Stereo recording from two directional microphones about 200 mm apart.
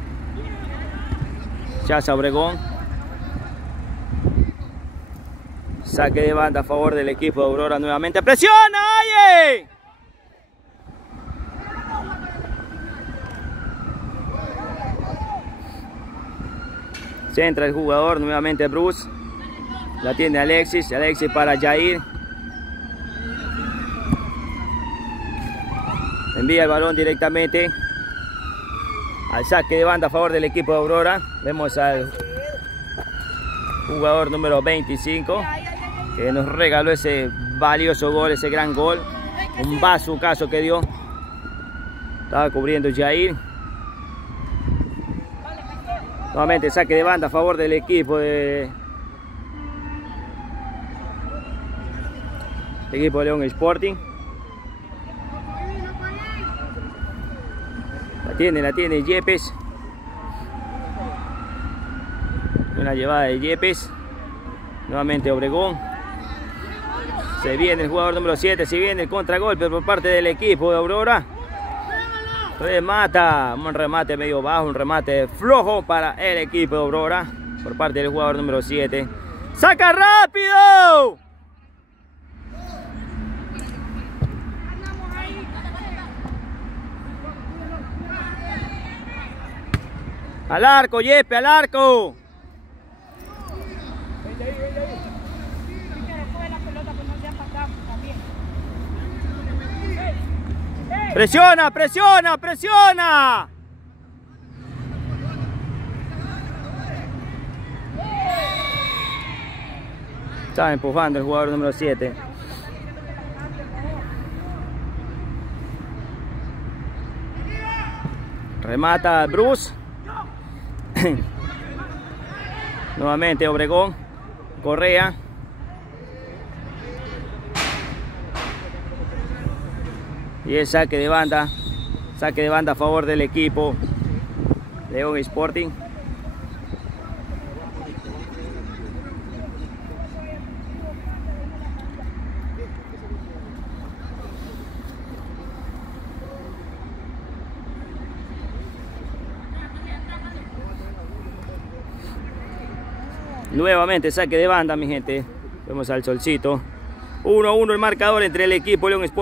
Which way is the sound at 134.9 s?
15° left (ahead or behind).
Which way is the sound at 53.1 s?
10° left (ahead or behind).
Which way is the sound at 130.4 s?
15° left (ahead or behind).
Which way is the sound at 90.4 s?
10° left (ahead or behind).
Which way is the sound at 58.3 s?
10° left (ahead or behind).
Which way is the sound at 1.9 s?
15° left (ahead or behind).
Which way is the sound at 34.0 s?
15° left (ahead or behind).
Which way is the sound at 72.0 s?
60° right (ahead or behind).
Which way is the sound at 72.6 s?
10° left (ahead or behind).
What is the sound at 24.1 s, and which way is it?
Emergency vehicle, 10° right (ahead or behind).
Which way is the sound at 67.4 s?
15° left (ahead or behind).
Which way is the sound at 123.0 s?
15° left (ahead or behind).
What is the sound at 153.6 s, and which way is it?
Speech, 5° left (ahead or behind).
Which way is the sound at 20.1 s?
15° left (ahead or behind).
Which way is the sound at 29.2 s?
15° left (ahead or behind).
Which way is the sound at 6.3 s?
Centre (ahead or behind).